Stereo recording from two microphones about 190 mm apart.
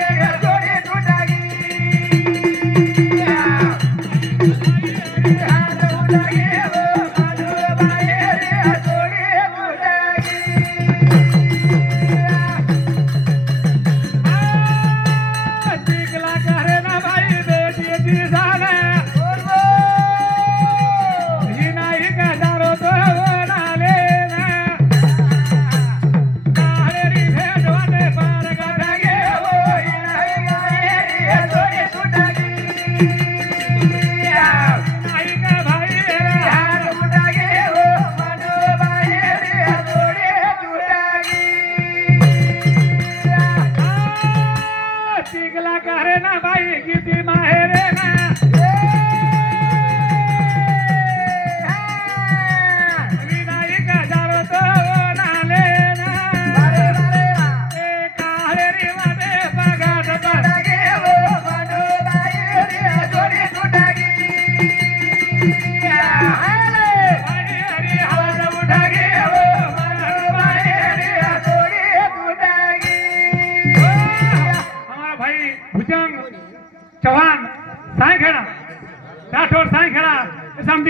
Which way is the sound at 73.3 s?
5° left (ahead or behind).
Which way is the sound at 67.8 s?
Centre (ahead or behind).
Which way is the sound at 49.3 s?
40° right (ahead or behind).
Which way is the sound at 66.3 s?
15° left (ahead or behind).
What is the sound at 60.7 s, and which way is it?
Music, centre (ahead or behind).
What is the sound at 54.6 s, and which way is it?
Music, 10° left (ahead or behind).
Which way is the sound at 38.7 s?
15° left (ahead or behind).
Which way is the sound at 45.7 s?
10° left (ahead or behind).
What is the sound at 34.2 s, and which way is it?
Music, 15° left (ahead or behind).